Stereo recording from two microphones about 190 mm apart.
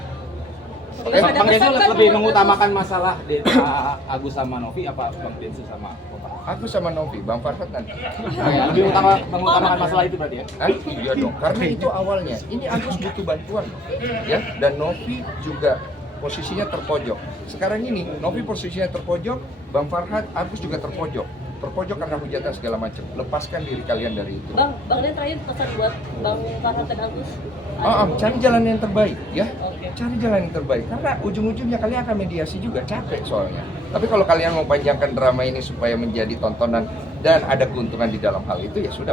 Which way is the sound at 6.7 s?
10° left (ahead or behind).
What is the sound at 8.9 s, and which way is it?
Speech, 25° left (ahead or behind).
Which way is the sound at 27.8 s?
10° left (ahead or behind).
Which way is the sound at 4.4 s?
30° left (ahead or behind).